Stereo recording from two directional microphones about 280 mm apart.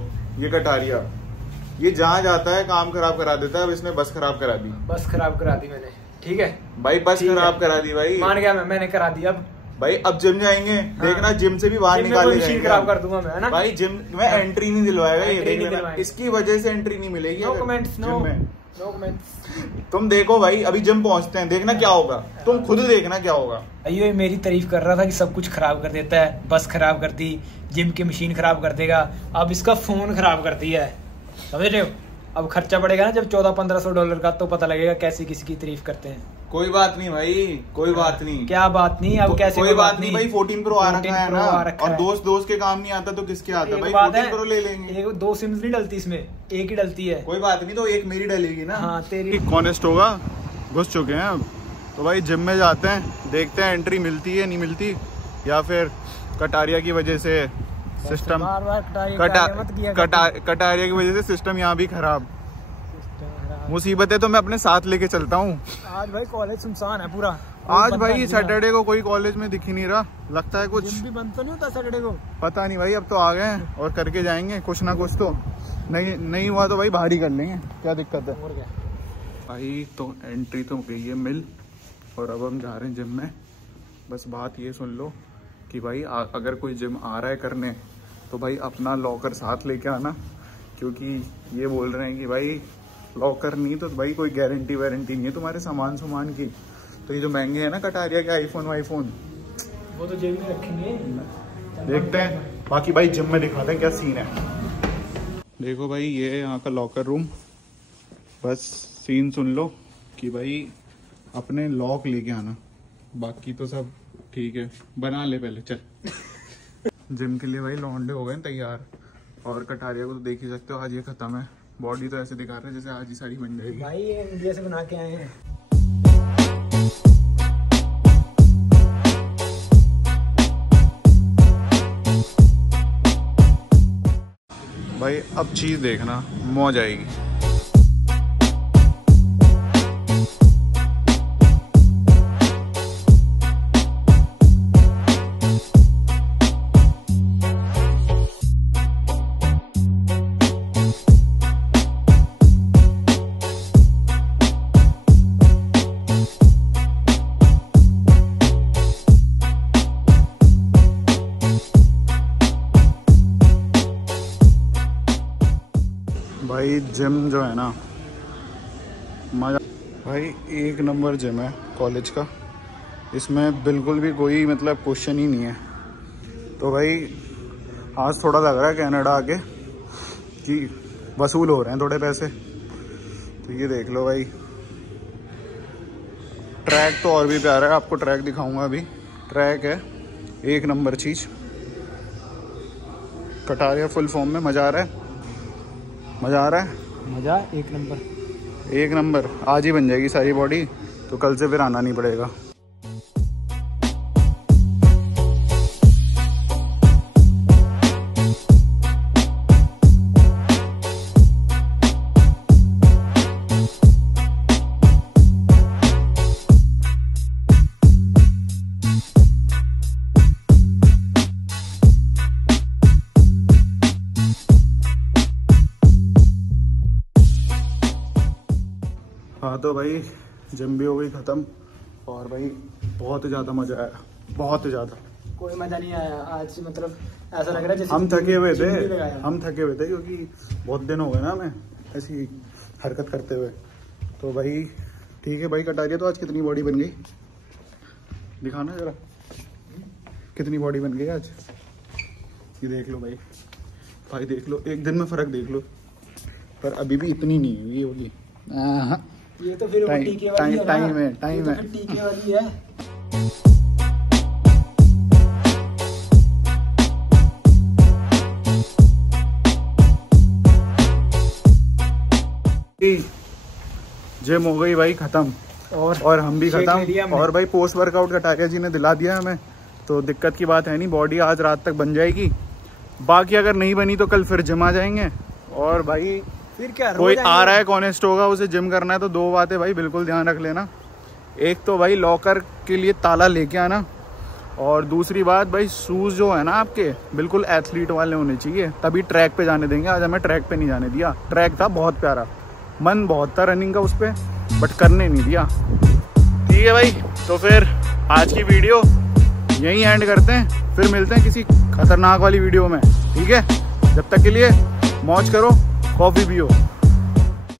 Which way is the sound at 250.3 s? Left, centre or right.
Centre.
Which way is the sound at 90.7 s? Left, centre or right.
Centre.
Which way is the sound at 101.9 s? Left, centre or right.
Centre.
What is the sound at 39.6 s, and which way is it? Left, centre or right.
A man's voice, centre.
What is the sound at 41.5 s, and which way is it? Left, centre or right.
A man's voice, centre.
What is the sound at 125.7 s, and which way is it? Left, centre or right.
Music, centre.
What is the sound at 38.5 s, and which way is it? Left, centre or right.
A man's voice, centre.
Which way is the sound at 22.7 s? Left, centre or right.
Centre.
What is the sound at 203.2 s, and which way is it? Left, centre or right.
Music, centre.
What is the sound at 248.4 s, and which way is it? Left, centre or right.
Speech, centre.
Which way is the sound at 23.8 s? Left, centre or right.
Centre.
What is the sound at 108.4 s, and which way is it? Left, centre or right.
A man's voice, centre.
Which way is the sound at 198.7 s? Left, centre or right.
Centre.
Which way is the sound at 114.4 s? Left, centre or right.
Centre.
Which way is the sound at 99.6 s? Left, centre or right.
Centre.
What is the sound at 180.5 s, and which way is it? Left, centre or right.
A man's voice, centre.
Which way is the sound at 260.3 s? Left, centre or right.
Centre.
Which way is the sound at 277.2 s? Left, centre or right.
Centre.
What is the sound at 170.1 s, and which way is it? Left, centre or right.
A man's voice, centre.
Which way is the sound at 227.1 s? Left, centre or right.
Centre.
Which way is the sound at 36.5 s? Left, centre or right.
Centre.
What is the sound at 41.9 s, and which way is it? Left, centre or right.
A man's voice, centre.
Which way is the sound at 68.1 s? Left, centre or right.
Centre.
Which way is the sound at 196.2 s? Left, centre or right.
Centre.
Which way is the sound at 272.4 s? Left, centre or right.
Centre.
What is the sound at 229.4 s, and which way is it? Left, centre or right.
A man's voice, centre.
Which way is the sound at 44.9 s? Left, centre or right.
Centre.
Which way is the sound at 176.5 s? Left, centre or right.
Centre.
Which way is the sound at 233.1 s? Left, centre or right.
Centre.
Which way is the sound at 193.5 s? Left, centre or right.
Centre.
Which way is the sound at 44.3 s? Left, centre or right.
Centre.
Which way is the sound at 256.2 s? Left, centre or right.
Centre.